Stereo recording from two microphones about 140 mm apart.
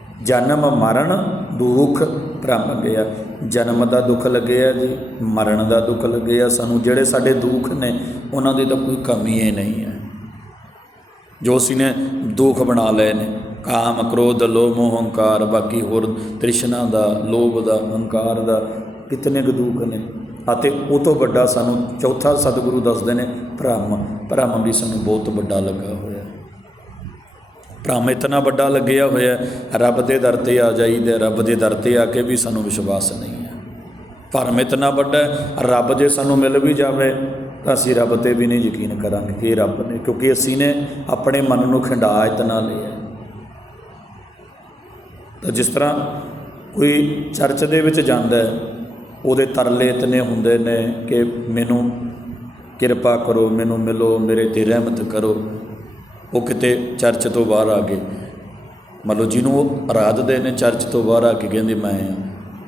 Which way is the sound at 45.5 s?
20° left (ahead or behind).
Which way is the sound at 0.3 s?
20° left (ahead or behind).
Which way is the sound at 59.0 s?
Centre (ahead or behind).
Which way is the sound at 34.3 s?
Centre (ahead or behind).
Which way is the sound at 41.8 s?
20° left (ahead or behind).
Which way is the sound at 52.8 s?
20° left (ahead or behind).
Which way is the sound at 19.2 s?
25° left (ahead or behind).